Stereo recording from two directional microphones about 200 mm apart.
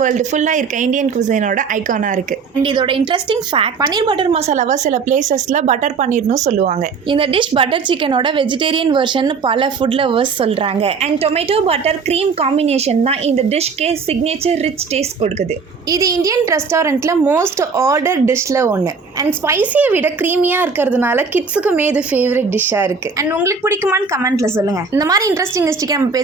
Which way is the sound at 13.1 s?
30° right (ahead or behind).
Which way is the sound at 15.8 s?
20° right (ahead or behind).